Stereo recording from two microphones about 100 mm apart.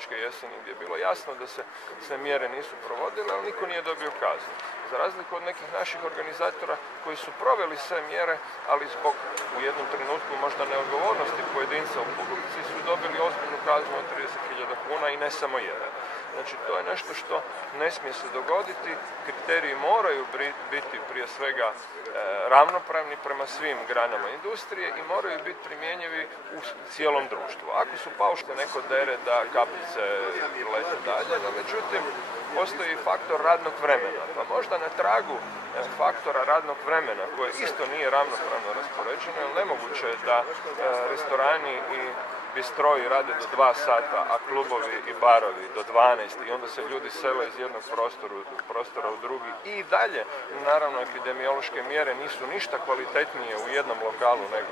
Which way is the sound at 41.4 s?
10° left (ahead or behind).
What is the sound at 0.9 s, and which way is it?
A man's voice, 5° left (ahead or behind).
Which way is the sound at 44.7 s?
20° left (ahead or behind).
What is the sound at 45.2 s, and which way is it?
Speech, 10° left (ahead or behind).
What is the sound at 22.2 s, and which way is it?
Speech, 10° left (ahead or behind).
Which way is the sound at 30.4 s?
20° left (ahead or behind).